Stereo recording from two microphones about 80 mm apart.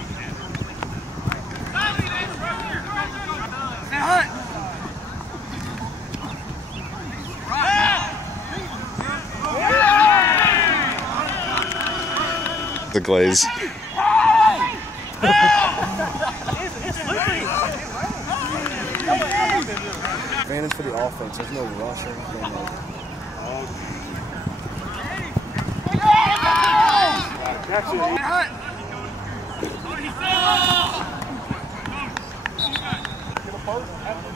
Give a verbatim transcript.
The glaze. Advantage for the offense. There's no rush or anything. Like.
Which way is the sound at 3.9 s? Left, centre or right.
Centre.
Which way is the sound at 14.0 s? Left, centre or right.
Centre.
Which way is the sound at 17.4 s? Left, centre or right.
Left.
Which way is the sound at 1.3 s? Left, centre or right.
Centre.